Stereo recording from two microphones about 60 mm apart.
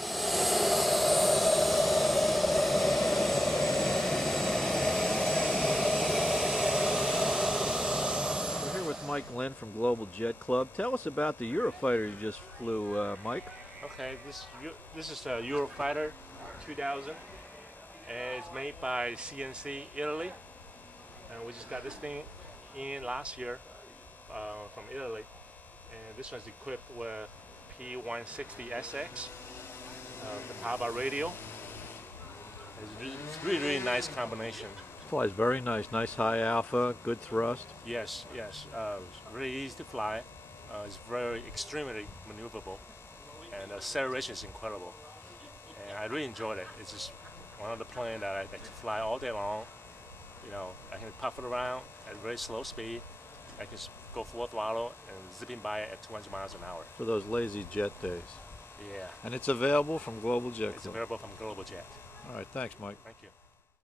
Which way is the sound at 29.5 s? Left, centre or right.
Left.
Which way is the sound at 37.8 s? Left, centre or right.
Centre.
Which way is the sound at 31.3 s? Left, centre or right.
Left.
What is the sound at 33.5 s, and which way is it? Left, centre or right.
Speech, centre.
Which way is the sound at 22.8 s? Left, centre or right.
Centre.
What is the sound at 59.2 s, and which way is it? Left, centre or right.
Speech, left.